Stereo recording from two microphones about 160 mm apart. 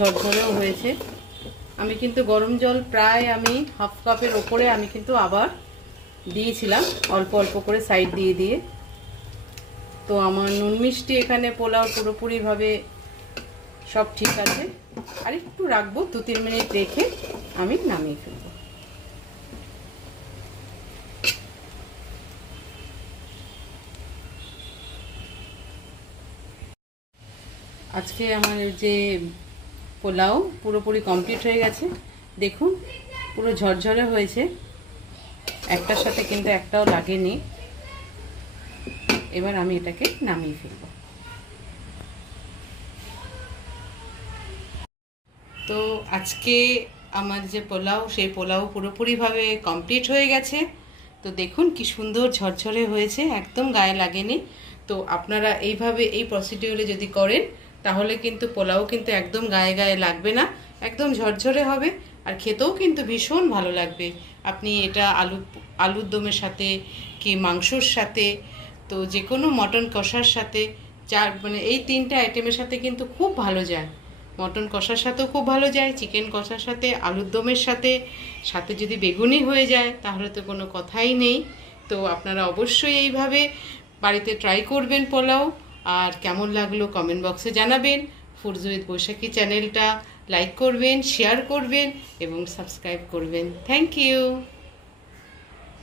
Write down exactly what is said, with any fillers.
ঝরঝরেও হয়েছে। আমি কিন্তু গরম জল প্রায় আমি হাফ কাপের ওপরে আমি কিন্তু আবার দিয়েছিলাম, অল্প অল্প করে সাইড দিয়ে দিয়ে। তো আমার নুন মিষ্টি এখানে পোলাও পুরোপুরিভাবে সব ঠিক আছে। আর একটু রাখবো, দু তিন মিনিট রেখে আমি নামিয়ে ফেলবো। আজকে আমার যে পোলাও পুরোপুরি কমপ্লিট হয়ে গেছে। দেখুন পুরো ঝরঝরে হয়েছে, একটার সাথে কিন্তু একটাও লাগেনি। এবার আমি এটাকে নামিয়ে ফেলব। তো আজকে আমার যে পোলাও, সেই পোলাও পুরোপুরিভাবে কমপ্লিট হয়ে গেছে। তো দেখুন কি সুন্দর ঝরঝরে হয়েছে, একদম গায়ে লাগেনি। তো আপনারা এইভাবে এই প্রসিডিওরে যদি করেন তাহলে কিন্তু পোলাও কিন্তু একদম গায়ে গায়ে লাগবে না, একদম ঝরঝরে হবে আর খেতেও কিন্তু ভীষণ ভালো লাগবে। আপনি এটা আলু আলুর দমের সাথে কি মাংসর সাথে, তো যে কোনো মটন কষার সাথে, চার মানে এই তিনটে আইটেমের সাথে কিন্তু খুব ভালো যায়। মটন কষার সাথেও খুব ভালো যায়, চিকেন কষার সাথে, আলুর দমের সাথে, সাথে যদি বেগুনি হয়ে যায় তাহলে তো কোনো কথাই নেই। তো আপনারা অবশ্যই এইভাবে বাড়িতে ট্রাই করবেন পোলাও। আর কেমন লাগলো কমেন্ট বক্সে জানাবেন। ফুডস উইথ বৈশাখী চ্যানেলটা লাইক করবেন, শেয়ার করবেন এবং সাবস্ক্রাইব করবেন। Thank you.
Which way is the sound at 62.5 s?
55° left (ahead or behind).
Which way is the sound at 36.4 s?
40° right (ahead or behind).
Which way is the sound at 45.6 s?
75° left (ahead or behind).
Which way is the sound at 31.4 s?
50° right (ahead or behind).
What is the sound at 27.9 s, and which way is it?
Speech, 45° right (ahead or behind).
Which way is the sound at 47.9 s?
70° left (ahead or behind).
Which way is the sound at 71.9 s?
60° left (ahead or behind).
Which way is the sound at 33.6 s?
45° right (ahead or behind).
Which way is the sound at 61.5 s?
40° left (ahead or behind).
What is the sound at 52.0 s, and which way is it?
A woman's voice, 45° left (ahead or behind).